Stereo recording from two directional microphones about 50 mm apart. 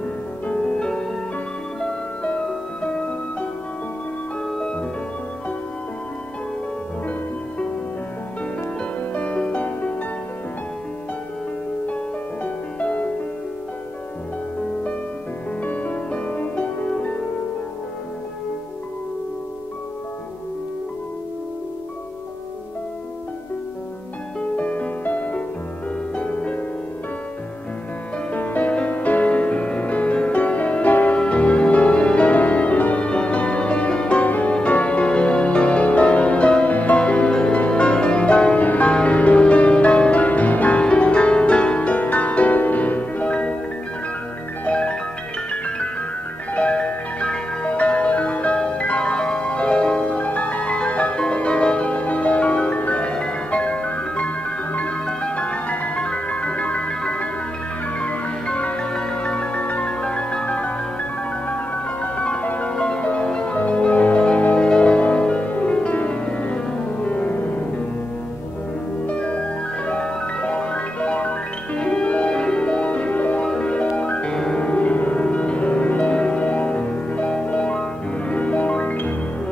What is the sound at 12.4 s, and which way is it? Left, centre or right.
Music, left.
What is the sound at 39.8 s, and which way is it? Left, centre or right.
Music, left.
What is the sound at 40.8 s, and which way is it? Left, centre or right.
Music, left.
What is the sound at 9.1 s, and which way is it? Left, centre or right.
Music, left.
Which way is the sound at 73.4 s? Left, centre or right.
Left.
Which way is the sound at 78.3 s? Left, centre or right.
Left.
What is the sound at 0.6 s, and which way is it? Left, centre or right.
Music, centre.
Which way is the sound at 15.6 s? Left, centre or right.
Left.